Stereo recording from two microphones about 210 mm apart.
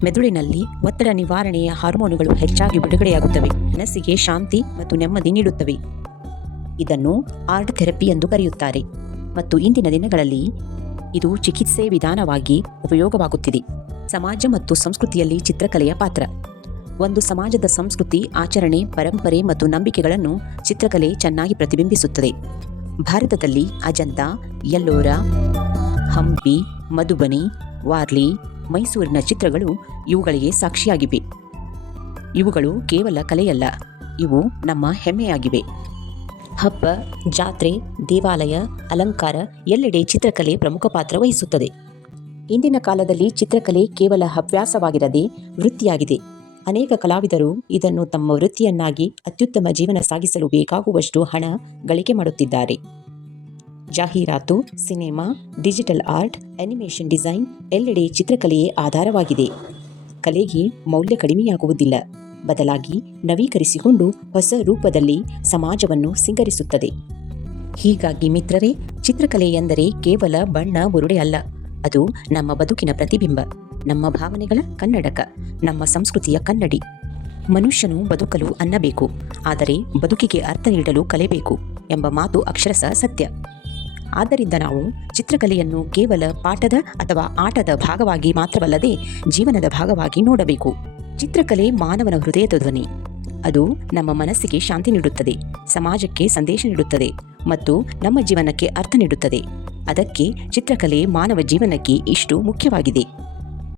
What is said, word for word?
ಮೆದುಳಿನಲ್ಲಿ ಒತ್ತಡ ನಿವಾರಣೆಯ ಹಾರ್ಮೋನುಗಳು ಹೆಚ್ಚಾಗಿ ಬಿಡುಗಡೆಯಾಗುತ್ತವೆ, ಮನಸ್ಸಿಗೆ ಶಾಂತಿ ಮತ್ತು ನೆಮ್ಮದಿ ನೀಡುತ್ತವೆ. ಇದನ್ನು ಆರ್ಟ್ ಥೆರಪಿ ಎಂದು ಕರೆಯುತ್ತಾರೆ ಮತ್ತು ಇಂದಿನ ದಿನಗಳಲ್ಲಿ ಇದು ಚಿಕಿತ್ಸೆ ವಿಧಾನವಾಗಿ ಉಪಯೋಗವಾಗುತ್ತಿದೆ. ಸಮಾಜ ಮತ್ತು ಸಂಸ್ಕೃತಿಯಲ್ಲಿ ಚಿತ್ರಕಲೆಯ ಪಾತ್ರ. ಒಂದು ಸಮಾಜದ ಸಂಸ್ಕೃತಿ, ಆಚರಣೆ, ಪರಂಪರೆ ಮತ್ತು ನಂಬಿಕೆಗಳನ್ನು ಚಿತ್ರಕಲೆ ಚೆನ್ನಾಗಿ ಪ್ರತಿಬಿಂಬಿಸುತ್ತದೆ. ಭಾರತದಲ್ಲಿ ಅಜಂತಾ, ಎಲ್ಲೋರ, ಹಂಪಿ, ಮಧುಬನಿ, ವಾರ್ಲಿ, ಮೈಸೂರಿನ ಚಿತ್ರಗಳು ಇವುಗಳಿಗೆ ಸಾಕ್ಷಿಯಾಗಿವೆ. ಇವುಗಳು ಕೇವಲ ಕಲೆಯಲ್ಲ, ಇವು ನಮ್ಮ ಹೆಮ್ಮೆಯಾಗಿವೆ. ಹಬ್ಬ, ಜಾತ್ರೆ, ದೇವಾಲಯ, ಅಲಂಕಾರ ಎಲ್ಲೆಡೆ ಚಿತ್ರಕಲೆ ಪ್ರಮುಖ ಪಾತ್ರ ವಹಿಸುತ್ತದೆ. ಇಂದಿನ ಕಾಲದಲ್ಲಿ ಚಿತ್ರಕಲೆ ಕೇವಲ ಹವ್ಯಾಸವಾಗಿರದೆ ವೃತ್ತಿಯಾಗಿದೆ. ಅನೇಕ ಕಲಾವಿದರು ಇದನ್ನು ತಮ್ಮ ವೃತ್ತಿಯನ್ನಾಗಿ ಅತ್ಯುತ್ತಮ ಜೀವನ ಸಾಗಿಸಲು ಬೇಕಾಗುವಷ್ಟು ಹಣ ಗಳಿಕೆ ಮಾಡುತ್ತಿದ್ದಾರೆ. ಜಾಹೀರಾತು, cinema, digital art, animation design ಎಲ್ಲೆಡೆ ಚಿತ್ರಕಲೆಯೇ ಆಧಾರವಾಗಿದೆ. ಕಲೆಗೆ ಮೌಲ್ಯ ಕಡಿಮೆಯಾಗುವುದಿಲ್ಲ, ಬದಲಾಗಿ ನವೀಕರಿಸಿಕೊಂಡು ಹೊಸ ರೂಪದಲ್ಲಿ ಸಮಾಜವನ್ನು ಸಿಂಗರಿಸುತ್ತದೆ. ಹೀಗಾಗಿ ಮಿತ್ರರೇ, ಚಿತ್ರಕಲೆ ಎಂದರೆ ಕೇವಲ ಬಣ್ಣ ಬುರುಡೆ ಅಲ್ಲ, ಅದು ನಮ್ಮ ಬದುಕಿನ ಪ್ರತಿಬಿಂಬ, ನಮ್ಮ ಭಾವನೆಗಳ ಕನ್ನಡಕ, ನಮ್ಮ ಸಂಸ್ಕೃತಿಯ ಕನ್ನಡಿ. ಮನುಷ್ಯನು ಬದುಕಲು ಅನ್ನಬೇಕು, ಆದರೆ ಬದುಕಿಗೆ ಅರ್ಥ ನೀಡಲು ಕಲೆಬೇಕು ಎಂಬ ಮಾತು ಅಕ್ಷರಶಃ ಸತ್ಯ. ಆದ್ದರಿಂದ ನಾವು ಚಿತ್ರಕಲೆಯನ್ನು ಕೇವಲ ಪಾಠದ ಅಥವಾ ಆಟದ ಭಾಗವಾಗಿ ಮಾತ್ರವಲ್ಲದೆ ಜೀವನದ ಭಾಗವಾಗಿ ನೋಡಬೇಕು. ಚಿತ್ರಕಲೆ ಮಾನವನ ಹೃದಯದ ಧ್ವನಿ. ಅದು ನಮ್ಮ ಮನಸ್ಸಿಗೆ ಶಾಂತಿ ನೀಡುತ್ತದೆ, ಸಮಾಜಕ್ಕೆ ಸಂದೇಶ ನೀಡುತ್ತದೆ ಮತ್ತು ನಮ್ಮ ಜೀವನಕ್ಕೆ ಅರ್ಥ ನೀಡುತ್ತದೆ. ಅದಕ್ಕೆ ಚಿತ್ರಕಲೆ ಮಾನವ ಜೀವನಕ್ಕೆ ಇಷ್ಟು ಮುಖ್ಯವಾಗಿದೆ.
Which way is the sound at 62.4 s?
30° left (ahead or behind).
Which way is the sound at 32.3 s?
45° left (ahead or behind).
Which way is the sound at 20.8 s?
45° left (ahead or behind).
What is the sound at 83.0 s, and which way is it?
Speech, 50° left (ahead or behind).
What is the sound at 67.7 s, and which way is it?
A woman's voice, 40° left (ahead or behind).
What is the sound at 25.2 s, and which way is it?
Music, centre (ahead or behind).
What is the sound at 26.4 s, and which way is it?
Speech, 45° left (ahead or behind).